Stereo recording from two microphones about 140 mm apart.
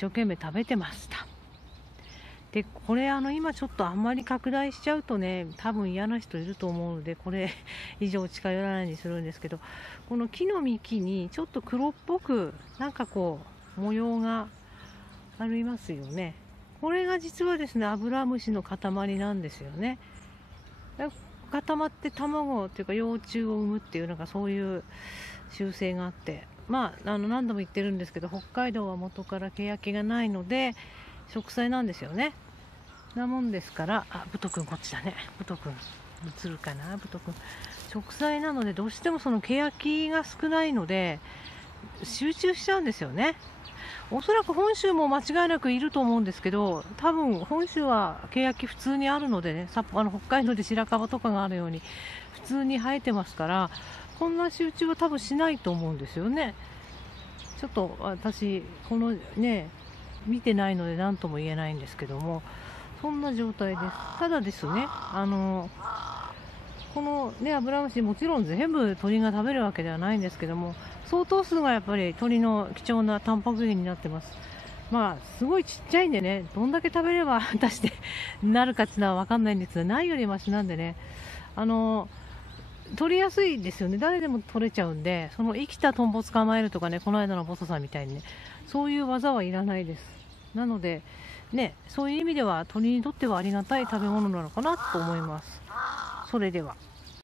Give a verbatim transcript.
一生懸命食べてました。でこれあの今ちょっとあんまり拡大しちゃうとね、多分嫌な人いると思うので、これ以上近寄らないようにするんですけど、この木の幹にちょっと黒っぽくなんかこう模様がありますよね。これが実はですね、アブラムシの塊なんですよね。固まって卵っていうか幼虫を産むっていう、なんかそういう習性があって、まあ、あの何度も言ってるんですけど、北海道は元からケヤキがないので植栽なんですよね。なもんですから、あ、ブト君こっちだね。ブト君映るかな。ブト君植栽なのでどうしてもそのケヤキが少ないので集中しちゃうんですよね。おそらく本州も間違いなくいると思うんですけど、多分本州はケヤキ普通にあるのでね、あの北海道で白樺とかがあるように普通に生えてますから、こんな集中は多分しないと思うんですよね。ちょっと私このね見てないので何とも言えないんですけども、そんな状態です。ただですね、あのこのねアブラムシ、もちろん全部鳥が食べるわけではないんですけども、相当数がやっぱり鳥の貴重なタンパク源になってます。まあすごいちっちゃいんでね、どんだけ食べれば果たしてなるかっていうのは分かんないんですが、ないよりマシなんでね、あの取りやすいですよね。誰でも取れちゃうんで、その生きたトンボ捕まえるとかね、この間のボソさんみたいにね、そういう技はいらないです。なのでね、そういう意味では鳥にとってはありがたい食べ物なのかなと思います。それでは。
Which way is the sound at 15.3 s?
10° right (ahead or behind).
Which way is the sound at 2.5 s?
5° left (ahead or behind).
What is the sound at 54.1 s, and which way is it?
Speech, 10° left (ahead or behind).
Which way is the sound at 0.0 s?
Centre (ahead or behind).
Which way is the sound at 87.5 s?
10° left (ahead or behind).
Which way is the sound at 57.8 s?
15° left (ahead or behind).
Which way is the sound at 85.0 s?
Centre (ahead or behind).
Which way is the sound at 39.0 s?
5° left (ahead or behind).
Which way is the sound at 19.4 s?
Centre (ahead or behind).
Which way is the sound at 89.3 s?
15° left (ahead or behind).